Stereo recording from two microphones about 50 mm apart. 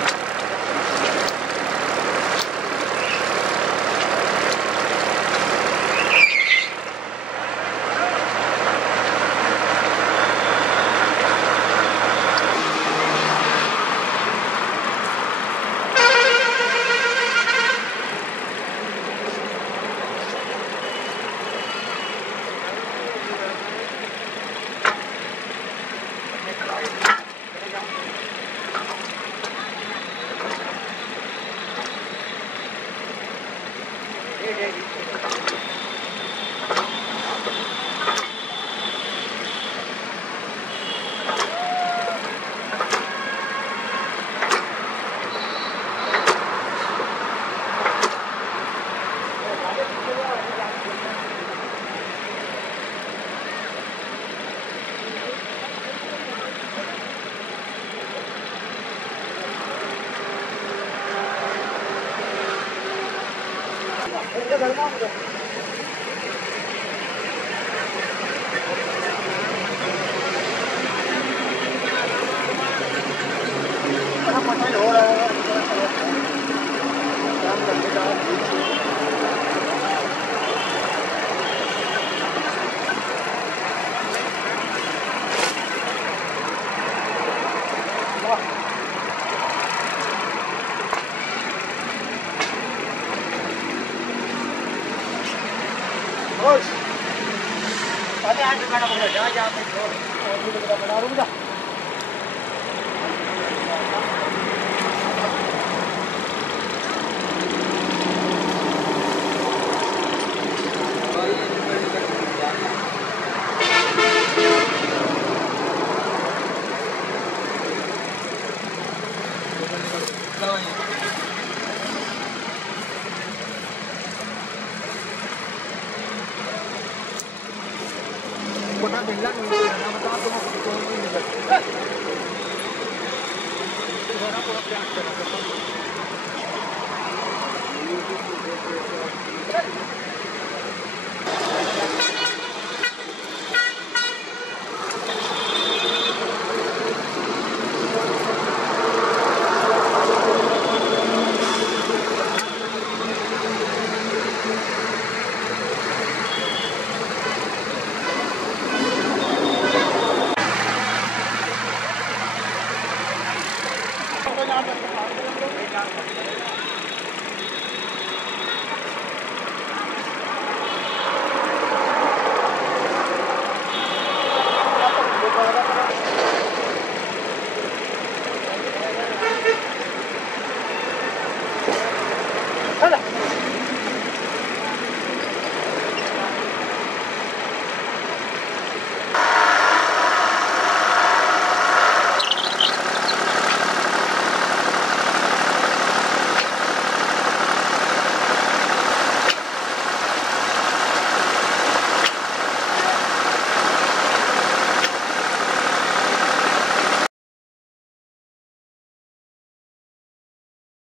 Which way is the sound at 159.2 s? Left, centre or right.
Centre.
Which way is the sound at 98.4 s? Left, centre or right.
Centre.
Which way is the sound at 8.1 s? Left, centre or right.
Right.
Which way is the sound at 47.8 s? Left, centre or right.
Centre.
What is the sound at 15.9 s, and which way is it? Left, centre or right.
Music, centre.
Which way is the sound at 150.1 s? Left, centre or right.
Left.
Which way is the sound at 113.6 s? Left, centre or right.
Centre.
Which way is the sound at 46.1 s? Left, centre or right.
Centre.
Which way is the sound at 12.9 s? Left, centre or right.
Centre.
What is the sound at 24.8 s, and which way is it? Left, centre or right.
Vehicle, centre.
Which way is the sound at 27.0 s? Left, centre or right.
Centre.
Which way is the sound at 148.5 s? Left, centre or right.
Centre.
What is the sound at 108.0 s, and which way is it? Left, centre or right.
Engine, left.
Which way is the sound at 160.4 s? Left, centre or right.
Centre.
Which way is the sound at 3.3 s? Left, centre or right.
Right.